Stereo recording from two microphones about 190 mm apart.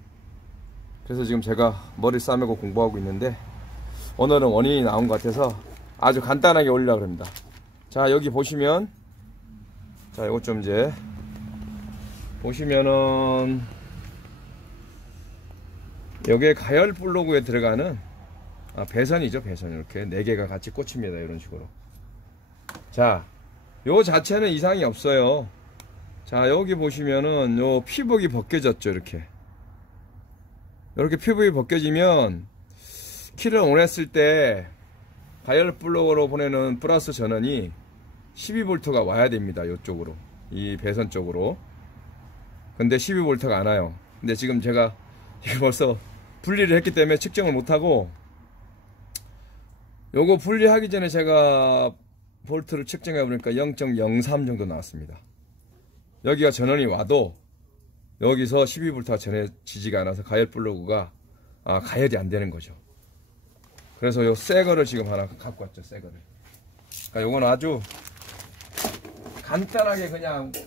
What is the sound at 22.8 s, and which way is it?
Speech, 45° left (ahead or behind).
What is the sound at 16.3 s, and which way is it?
Speech, 55° left (ahead or behind).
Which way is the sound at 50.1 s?
60° left (ahead or behind).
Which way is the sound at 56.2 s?
65° left (ahead or behind).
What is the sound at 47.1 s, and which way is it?
Speech, 65° left (ahead or behind).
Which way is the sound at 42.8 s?
65° left (ahead or behind).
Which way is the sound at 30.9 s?
60° left (ahead or behind).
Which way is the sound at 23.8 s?
60° left (ahead or behind).